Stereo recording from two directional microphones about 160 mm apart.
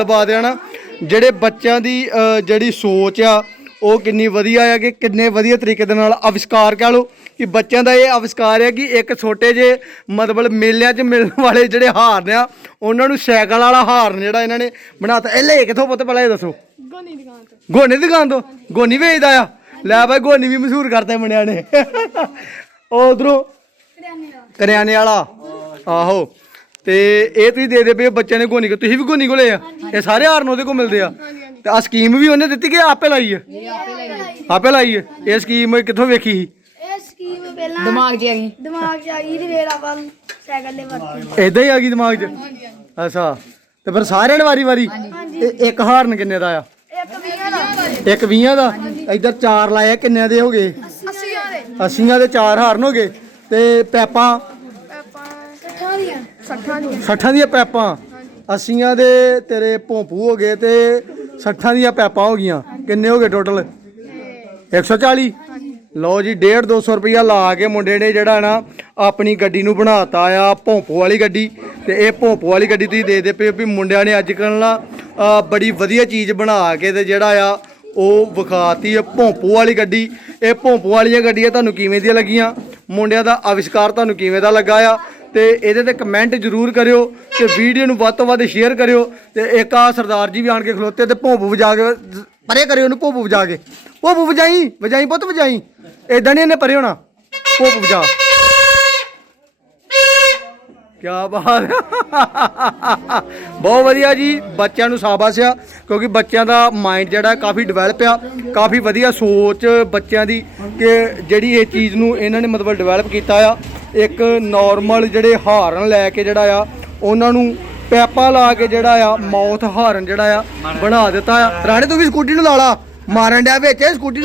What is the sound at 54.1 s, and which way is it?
Speech, 15° right (ahead or behind).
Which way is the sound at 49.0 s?
25° right (ahead or behind).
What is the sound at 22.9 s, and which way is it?
A woman's voice, 15° left (ahead or behind).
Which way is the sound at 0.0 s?
Centre (ahead or behind).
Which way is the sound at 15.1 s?
20° right (ahead or behind).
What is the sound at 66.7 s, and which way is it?
A man's voice, 25° right (ahead or behind).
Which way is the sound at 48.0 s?
5° right (ahead or behind).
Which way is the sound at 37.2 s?
45° left (ahead or behind).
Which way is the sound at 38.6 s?
10° left (ahead or behind).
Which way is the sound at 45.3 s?
20° right (ahead or behind).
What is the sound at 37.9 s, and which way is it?
Speech, 35° right (ahead or behind).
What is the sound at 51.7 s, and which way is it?
Speech, 20° right (ahead or behind).